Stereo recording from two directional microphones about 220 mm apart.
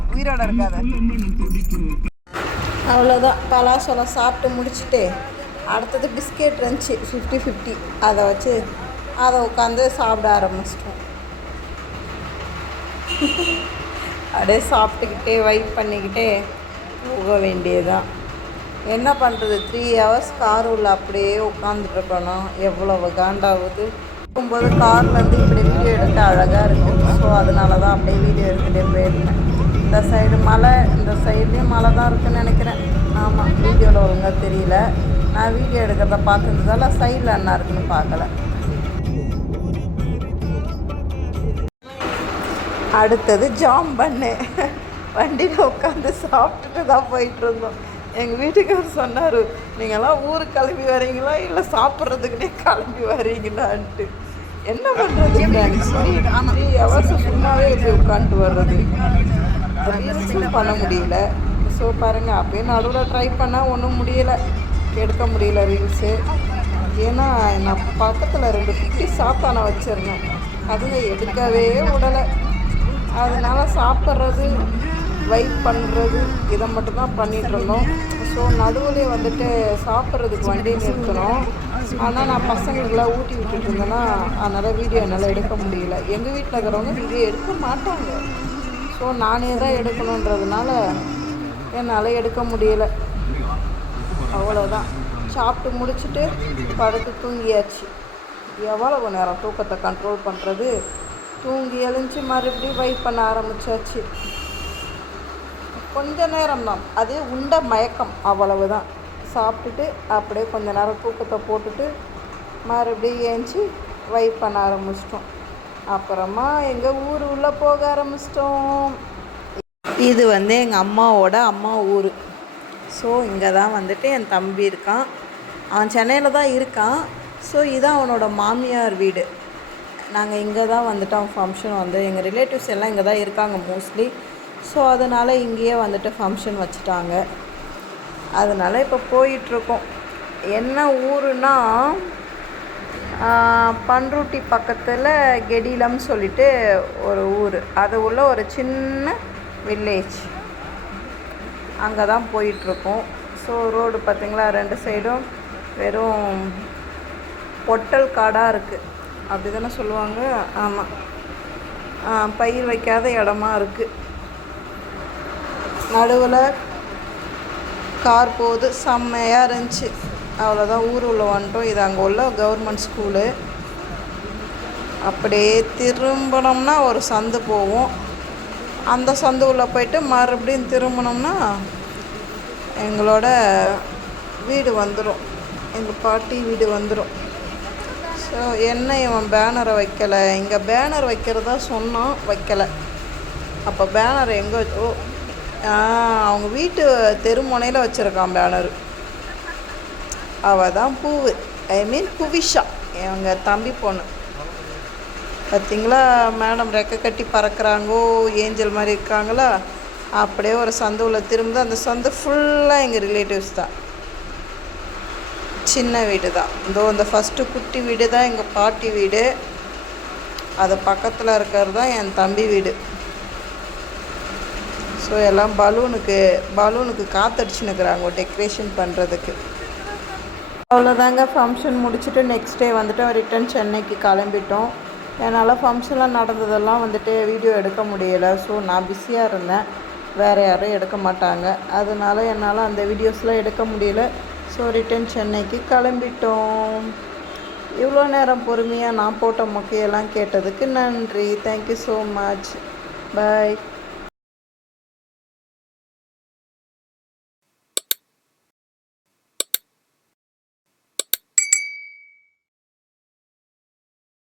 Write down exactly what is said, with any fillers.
உயிரோட இருக்காது. அவ்வளோதான், பலாசோளம் சாப்பிட்டு முடிச்சுட்டு அடுத்தது பிஸ்கெட் இருந்துச்சு ஃபிஃப்டி ஃபிஃப்டி, அதை வச்சு அதை உட்காந்து சாப்பிட ஆரம்பிச்சிட்டோம். அப்படியே சாப்பிட்டுக்கிட்டே வெயிட் பண்ணிக்கிட்டே போக வேண்டியதுதான். என்ன பண்ணுறது, த்ரீ ஹவர்ஸ் கார் உள்ள அப்படியே உட்காந்துட்ருக்கணும். எவ்வளவு காண்டாகுது. போகும்போது கார்லேருந்து இப்படி வீடியோ எடுக்க அழகாக இருக்குது. ஸோ அதனால தான் அப்படியே வீடியோ எடுத்துகிட்டே போயிருந்தேன். இந்த சைடு மலை, இந்த சைட்லேயும் மலை தான் இருக்குதுன்னு நினைக்கிறேன். ஆமாம், வீடியோவில் ஒழுங்காக தெரியல. நான் வீடியோ எடுக்கிறத பார்த்துருந்ததால சைடில் என்ன இருக்குன்னு பார்க்கல. அடுத்தது ஜாம் பண்ணு. வண்டியில் உட்காந்து சாப்பிட்டுட்டு தான் போயிட்டுருந்தோம். எங்கள் வீட்டுக்காரர் சொன்னார், நீங்கள்லாம் ஊருக்கு கிளம்பி வரீங்களா இல்லை சாப்பிட்றதுக்குன்னே கிளம்பி வரீங்களான்ட்டு. என்ன பண்ணுறது, த்ரீ ஹவர்ஸ் சும்மாவே இப்படி உட்காந்துட்டு வர்றது ரீல்ஸும் பண்ண முடியல. ஸோ பாருங்கள், அப்படியே நடுவில் ட்ரை பண்ணால் ஒன்றும் முடியலை, எடுக்க முடியல ரீல்ஸு. ஏன்னா நான் பக்கத்தில் ரெண்டு குட்டி சாப்பானை வச்சுருந்தேன், அதில் எடுக்கவே விடலை. அதனால் சாப்பிட்றது, வெயிட் பண்ணுறது, இதை மட்டும்தான் பண்ணிகிட்ருந்தோம். ஸோ நடுவிலே வந்துட்டு சாப்பிட்றதுக்கு வண்டியை நிறுத்தணும். ஆனால் நான் பசங்களுக்கெல்லாம் ஊட்டி விட்டுட்டு இருந்தேன்னா அதனால் வீடியோ என்னால் எடுக்க முடியல. எங்கள் வீட்டில் இருக்கிறவங்க வீடியோ எடுக்க மாட்டாங்க. ஸோ நானே தான் எடுக்கணுன்றதுனால என்னால் எடுக்க முடியலை. அவ்வளோதான், சாப்பிட்டு முடிச்சுட்டு படுத்து தூங்கியாச்சு. எவ்வளவு நேரம் தூக்கத்தை கண்ட்ரோல் பண்ணுறது, தூங்கி எழுந்துச்சி மறுபடியும் வெயிட் பண்ண ஆரம்பித்தாச்சு. கொஞ்ச நேரம் தான், அதே உண்ட மயக்கம், அவ்வளவு தான். சாப்பிட்டுட்டு அப்படியே கொஞ்ச நேரம் தூக்கத்தை போட்டுட்டு மறுபடியும் ஏஞ்சி வெயிட் பண்ண ஆரம்பிச்சிட்டோம். அப்புறமா எங்கள் ஊர் உள்ளே போக ஆரம்பிச்சிட்டோம். இது வந்து எங்கள் அம்மாவோட அம்மா ஊர். ஸோ இங்கே தான் வந்துட்டு என் தம்பி இருக்கான். அவன் சென்னையில் தான் இருக்கான். ஸோ இதுதான் அவனோட மாமியார் வீடு. நாங்கள் இங்கே தான் வந்துட்டு அவன் ஃபங்க்ஷன் வந்து, எங்கள் ரிலேட்டிவ்ஸ் எல்லாம் இங்கே தான் இருக்காங்க மோஸ்ட்லி. ஸோ அதனால் இங்கேயே வந்துட்டு ஃபங்க்ஷன் வச்சுட்டாங்க. அதனால் இப்போ போயிட்டுருக்கோம். என்ன ஊருன்னா பண்ருட்டி பக்கத்தில் கெடிலம் சொல்லிட்டு ஒரு ஊர், அது உள்ள ஒரு சின்ன வில்லேஜ், அங்கே தான் போயிட்டுருக்கோம். ஸோ ரோடு பார்த்திங்களா, ரெண்டு சைடும் வெறும் பொட்டல் காடாக இருக்குது, அப்படி தானே சொல்லுவாங்க. ஆமாம், பயிர் வைக்காத இடமா இருக்குது. நடுவில் கார் போகுது, செம்மையாக இருந்துச்சு. அவ்வளோதான், ஊர் உள்ள வந்துட்டோம். இது அங்கே உள்ள கவர்மெண்ட் ஸ்கூலு. அப்படியே திரும்பினோம்னா ஒரு சந்து போவோம். அந்த சந்து உள்ளே போயிட்டு மறுபடியும் திரும்பினோம்னா எங்களோட வீடு வந்துடும், எங்கள் பாட்டி வீடு வந்துடும். ஸோ என்ன இவன் பேனரை வைக்கலை, இங்கே பேனர் வைக்கிறதா சொன்னான், வைக்கலை. அப்போ பேனர் எங்கே வச்சோ, அவங்க வீட்டு தெருமுனையில் வச்சுருக்கான் பேனர். அவள் தான் பூவு, ஐ மீன் புவிஷா, எங்கள் தம்பி பொண்ணு. பார்த்திங்களா, மேடம் ரெக்கை கட்டி பறக்கிறாங்கோ, ஏஞ்சல் மாதிரி இருக்காங்களா. அப்படியே ஒரு சந்து உள்ள திரும்ப, அந்த சந்து ஃபுல்லாக எங்கள் ரிலேட்டிவ்ஸ் தான். சின்ன வீடு தான். இதோ இந்த ஃபஸ்ட்டு குட்டி வீடு தான் எங்கள் பாட்டி வீடு. அது பக்கத்தில் இருக்கிறது தான் என் தம்பி வீடு. ஸோ எல்லாம் பலூனுக்கு பலூனுக்கு காற்றடிச்சுன்னுக்குறாங்க டெக்கரேஷன் பண்ணுறதுக்கு. அவ்வளோதாங்க, ஃபங்க்ஷன் முடிச்சுட்டு நெக்ஸ்ட் டே வந்துட்டு ரிட்டன் சென்னைக்கு கிளம்பிட்டோம். என்னால் ஃபங்க்ஷன்லாம் நடந்ததெல்லாம் வந்துட்டு வீடியோ எடுக்க முடியலை. ஸோ நான் பிஸியாக இருந்தேன், வேறு யாரும் எடுக்க மாட்டாங்க. அதனால என்னால் அந்த வீடியோஸ்லாம் எடுக்க முடியல. ஸோ ரிட்டன் சென்னைக்கு கிளம்பிட்டோம். இவ்வளோ நேரம் பொறுமையாக நான் போட்ட மொக்கையெல்லாம் கேட்டதுக்கு நன்றி. Thank you so much. பாய்.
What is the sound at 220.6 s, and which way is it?
Speech, 5° left (ahead or behind).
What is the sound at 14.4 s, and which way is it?
A woman's voice, 20° left (ahead or behind).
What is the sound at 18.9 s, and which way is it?
Speech, 15° left (ahead or behind).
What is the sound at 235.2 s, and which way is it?
Speech, 15° left (ahead or behind).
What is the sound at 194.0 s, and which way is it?
Speech, 5° left (ahead or behind).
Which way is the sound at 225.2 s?
5° left (ahead or behind).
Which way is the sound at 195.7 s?
5° left (ahead or behind).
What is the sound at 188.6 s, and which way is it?
Speech, 5° left (ahead or behind).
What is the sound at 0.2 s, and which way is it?
Speech, 10° right (ahead or behind).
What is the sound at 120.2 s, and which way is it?
Speech, 40° left (ahead or behind).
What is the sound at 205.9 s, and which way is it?
Speech, 5° left (ahead or behind).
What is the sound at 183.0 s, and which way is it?
Speech, 5° left (ahead or behind).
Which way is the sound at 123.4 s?
35° left (ahead or behind).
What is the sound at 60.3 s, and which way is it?
A woman's voice, 10° left (ahead or behind).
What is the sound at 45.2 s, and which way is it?
A woman's voice, 15° left (ahead or behind).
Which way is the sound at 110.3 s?
10° left (ahead or behind).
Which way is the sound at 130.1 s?
25° left (ahead or behind).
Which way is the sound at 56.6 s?
10° left (ahead or behind).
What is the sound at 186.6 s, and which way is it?
Speech, 10° left (ahead or behind).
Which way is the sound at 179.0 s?
5° left (ahead or behind).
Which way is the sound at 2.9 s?
40° left (ahead or behind).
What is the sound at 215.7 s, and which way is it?
Speech, centre (ahead or behind).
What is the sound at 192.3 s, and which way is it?
Speech, 5° left (ahead or behind).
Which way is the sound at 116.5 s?
10° left (ahead or behind).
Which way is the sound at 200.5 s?
10° left (ahead or behind).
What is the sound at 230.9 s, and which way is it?
A woman's voice, 20° left (ahead or behind).